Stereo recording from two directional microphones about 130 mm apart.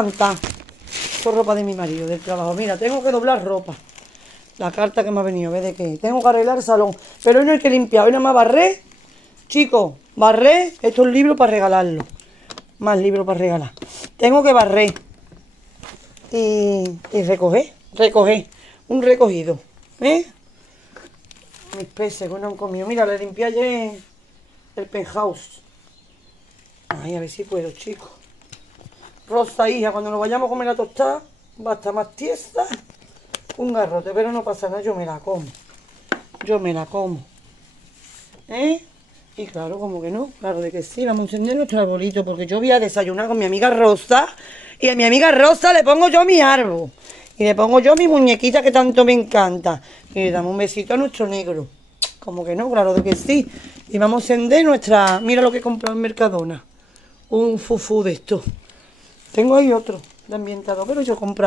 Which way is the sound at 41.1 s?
50° right (ahead or behind).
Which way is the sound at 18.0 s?
10° right (ahead or behind).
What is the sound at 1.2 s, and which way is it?
Speech, 15° right (ahead or behind).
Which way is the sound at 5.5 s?
5° left (ahead or behind).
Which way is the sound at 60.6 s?
30° left (ahead or behind).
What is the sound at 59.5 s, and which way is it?
Speech, 35° left (ahead or behind).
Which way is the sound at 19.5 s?
Centre (ahead or behind).